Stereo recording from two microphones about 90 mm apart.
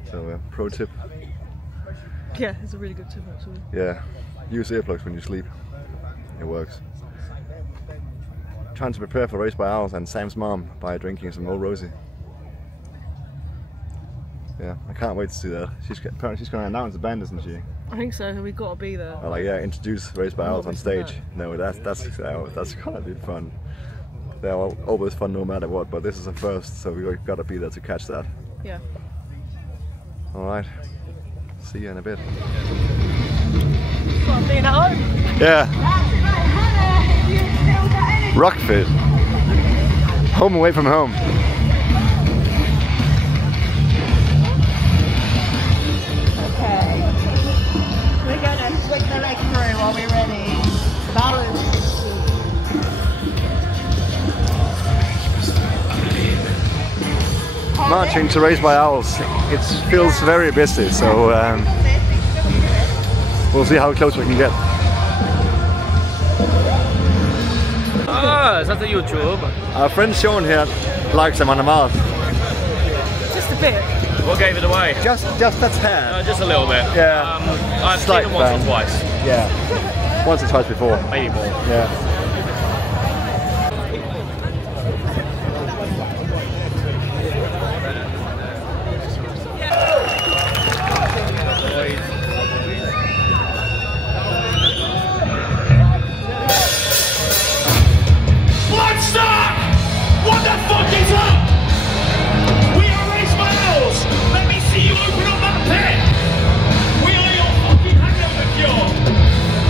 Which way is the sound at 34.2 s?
15° right (ahead or behind).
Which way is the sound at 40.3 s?
15° left (ahead or behind).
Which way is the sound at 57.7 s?
10° right (ahead or behind).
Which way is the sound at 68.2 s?
10° right (ahead or behind).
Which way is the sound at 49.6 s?
10° left (ahead or behind).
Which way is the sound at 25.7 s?
25° left (ahead or behind).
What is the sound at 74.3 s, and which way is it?
Speech, 15° left (ahead or behind).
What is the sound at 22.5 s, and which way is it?
Speech, 5° left (ahead or behind).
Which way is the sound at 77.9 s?
5° left (ahead or behind).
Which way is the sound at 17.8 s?
20° right (ahead or behind).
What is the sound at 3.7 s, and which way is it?
Speech, 10° left (ahead or behind).